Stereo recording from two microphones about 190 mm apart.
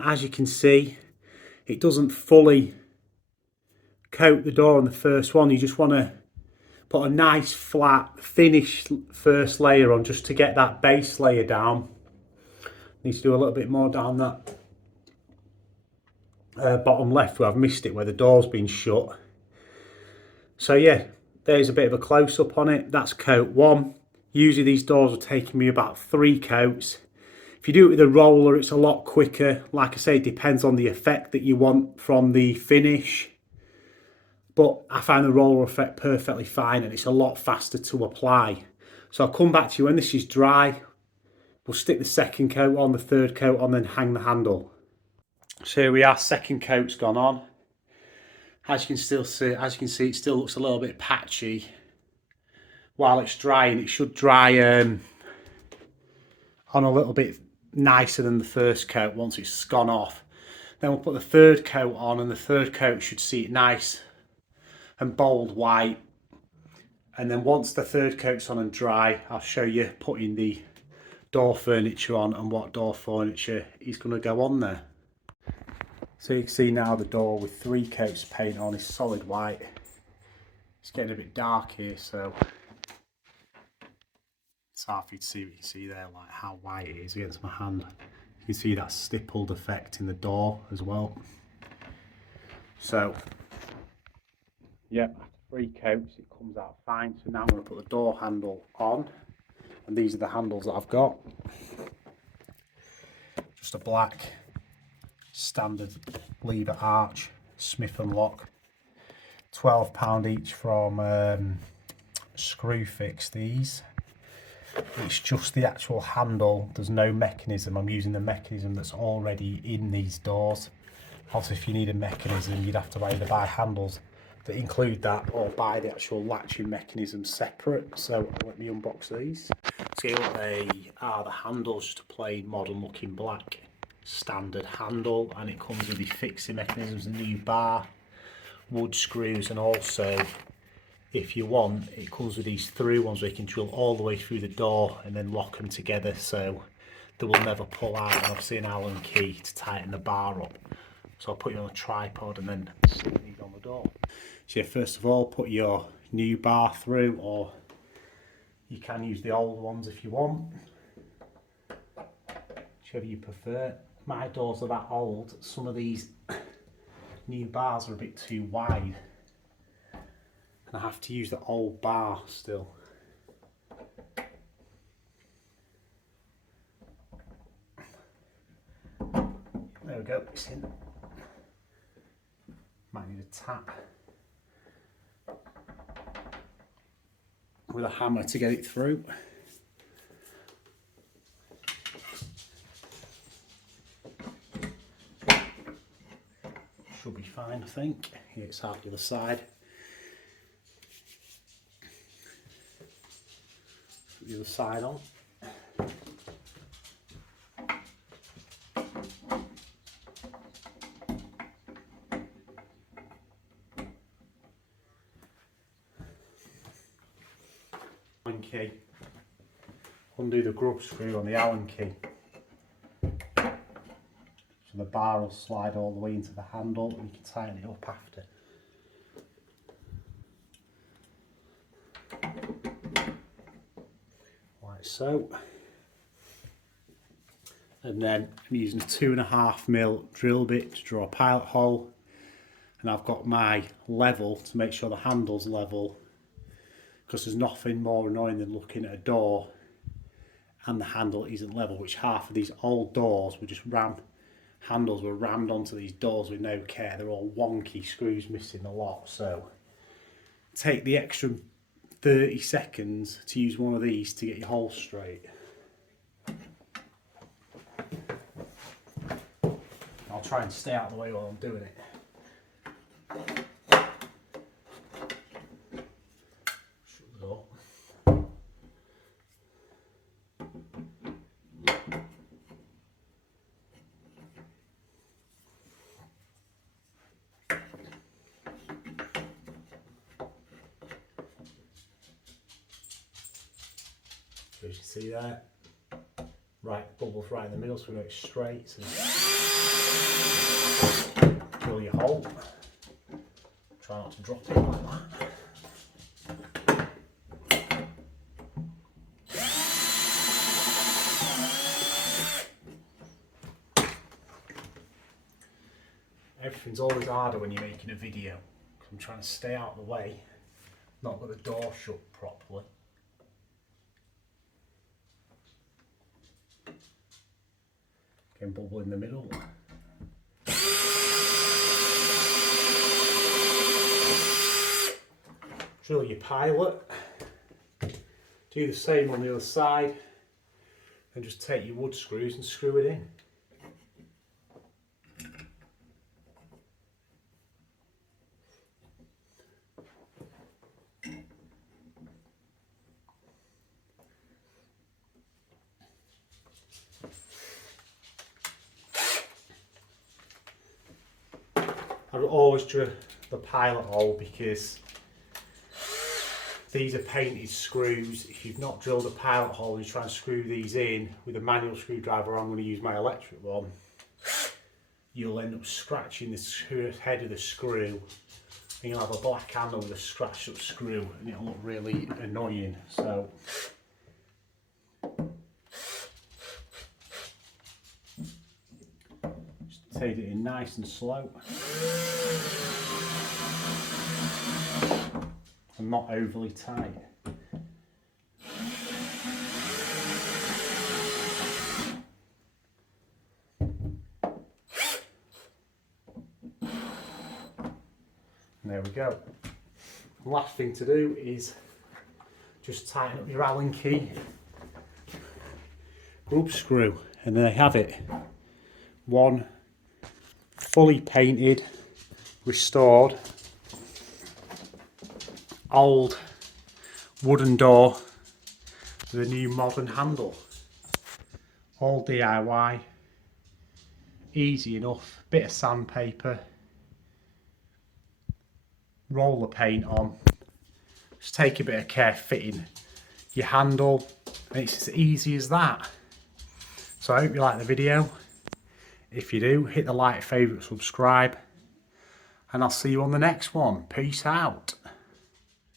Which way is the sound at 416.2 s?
45° left (ahead or behind).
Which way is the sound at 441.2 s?
Centre (ahead or behind).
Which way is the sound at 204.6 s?
35° left (ahead or behind).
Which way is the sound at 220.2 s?
25° left (ahead or behind).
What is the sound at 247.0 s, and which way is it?
Speech, 40° left (ahead or behind).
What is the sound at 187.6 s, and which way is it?
Speech, 25° left (ahead or behind).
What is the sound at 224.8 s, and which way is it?
Speech, 5° left (ahead or behind).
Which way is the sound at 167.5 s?
5° left (ahead or behind).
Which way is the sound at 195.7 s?
10° left (ahead or behind).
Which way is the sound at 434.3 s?
10° right (ahead or behind).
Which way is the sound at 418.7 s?
35° left (ahead or behind).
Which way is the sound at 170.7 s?
35° left (ahead or behind).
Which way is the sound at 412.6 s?
25° left (ahead or behind).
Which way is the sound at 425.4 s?
5° left (ahead or behind).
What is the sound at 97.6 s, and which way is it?
Speech, 15° left (ahead or behind).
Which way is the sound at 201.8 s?
45° left (ahead or behind).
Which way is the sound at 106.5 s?
15° left (ahead or behind).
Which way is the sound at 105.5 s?
30° left (ahead or behind).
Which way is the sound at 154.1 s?
40° left (ahead or behind).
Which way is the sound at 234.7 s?
20° left (ahead or behind).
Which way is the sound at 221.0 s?
Centre (ahead or behind).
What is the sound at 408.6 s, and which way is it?
Speech, 5° left (ahead or behind).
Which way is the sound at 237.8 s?
35° left (ahead or behind).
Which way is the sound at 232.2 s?
5° right (ahead or behind).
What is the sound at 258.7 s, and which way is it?
Speech, 15° left (ahead or behind).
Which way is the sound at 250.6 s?
50° left (ahead or behind).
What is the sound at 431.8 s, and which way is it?
Speech, 10° right (ahead or behind).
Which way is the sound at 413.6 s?
10° left (ahead or behind).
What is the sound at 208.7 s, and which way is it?
Music, 20° left (ahead or behind).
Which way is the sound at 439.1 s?
10° right (ahead or behind).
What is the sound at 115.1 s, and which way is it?
Speech, 20° left (ahead or behind).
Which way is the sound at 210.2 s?
20° left (ahead or behind).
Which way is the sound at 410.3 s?
30° left (ahead or behind).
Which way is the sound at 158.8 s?
10° left (ahead or behind).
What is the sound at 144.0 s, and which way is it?
Speech, 30° left (ahead or behind).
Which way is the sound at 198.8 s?
40° left (ahead or behind).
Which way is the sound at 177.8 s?
5° left (ahead or behind).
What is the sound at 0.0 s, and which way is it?
Speech, 5° left (ahead or behind).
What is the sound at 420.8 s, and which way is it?
Speech, 35° left (ahead or behind).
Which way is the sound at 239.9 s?
45° left (ahead or behind).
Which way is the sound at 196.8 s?
10° left (ahead or behind).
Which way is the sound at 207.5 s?
15° left (ahead or behind).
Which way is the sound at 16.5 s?
15° left (ahead or behind).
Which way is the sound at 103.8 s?
20° left (ahead or behind).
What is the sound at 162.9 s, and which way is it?
Speech, 5° right (ahead or behind).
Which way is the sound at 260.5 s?
50° left (ahead or behind).